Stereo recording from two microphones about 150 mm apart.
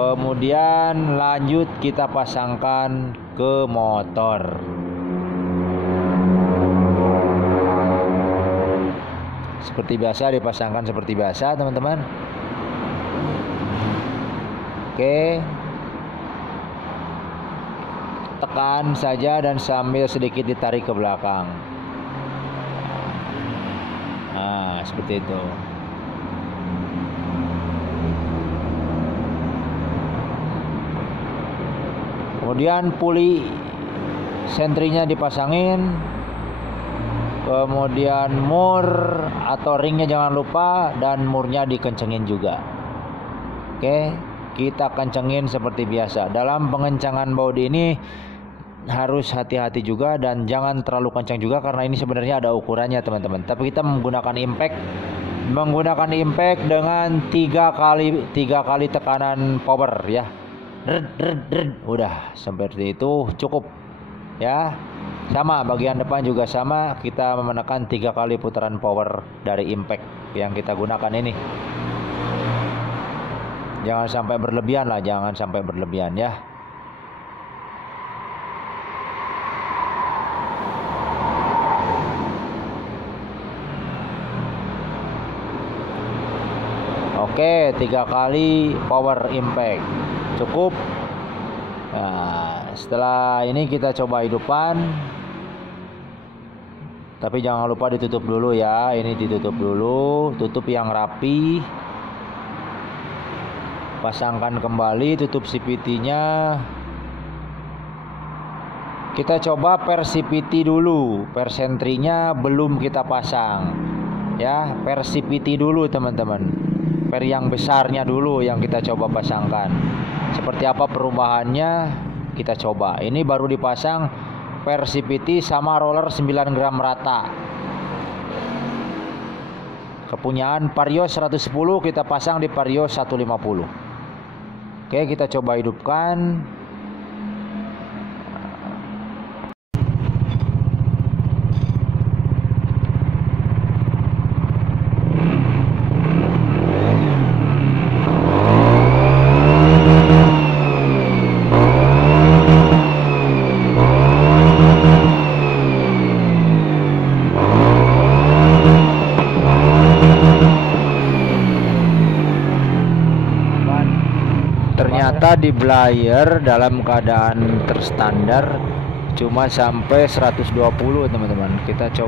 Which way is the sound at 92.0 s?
35° left (ahead or behind).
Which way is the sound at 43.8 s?
40° left (ahead or behind).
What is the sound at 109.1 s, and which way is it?
Speech, 35° left (ahead or behind).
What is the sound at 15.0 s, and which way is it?
Speech, 45° left (ahead or behind).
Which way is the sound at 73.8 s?
35° left (ahead or behind).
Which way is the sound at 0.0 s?
45° left (ahead or behind).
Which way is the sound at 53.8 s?
30° left (ahead or behind).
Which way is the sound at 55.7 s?
45° left (ahead or behind).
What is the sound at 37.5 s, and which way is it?
Speech, 35° left (ahead or behind).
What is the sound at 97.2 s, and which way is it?
Speech, 35° left (ahead or behind).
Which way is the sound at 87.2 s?
40° left (ahead or behind).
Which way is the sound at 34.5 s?
40° left (ahead or behind).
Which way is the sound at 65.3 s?
45° left (ahead or behind).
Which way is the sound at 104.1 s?
40° left (ahead or behind).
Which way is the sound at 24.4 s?
45° left (ahead or behind).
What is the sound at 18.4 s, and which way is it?
Speech, 45° left (ahead or behind).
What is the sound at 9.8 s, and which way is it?
Speech, 45° left (ahead or behind).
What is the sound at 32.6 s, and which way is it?
Speech, 40° left (ahead or behind).